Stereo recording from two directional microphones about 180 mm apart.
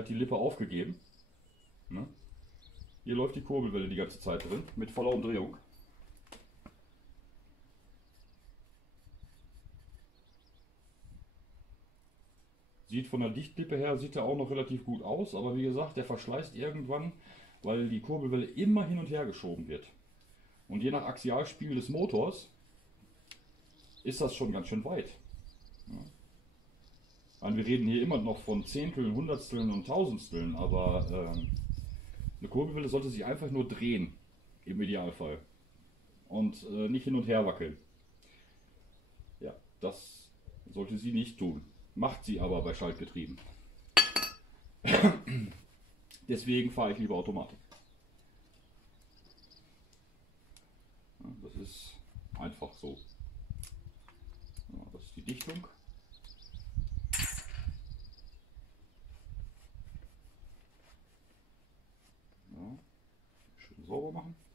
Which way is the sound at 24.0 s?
40° right (ahead or behind).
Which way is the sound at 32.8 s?
40° right (ahead or behind).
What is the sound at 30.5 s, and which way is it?
Speech, 40° right (ahead or behind).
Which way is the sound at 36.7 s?
50° right (ahead or behind).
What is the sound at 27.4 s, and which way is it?
Speech, 45° right (ahead or behind).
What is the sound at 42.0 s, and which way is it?
Speech, 40° right (ahead or behind).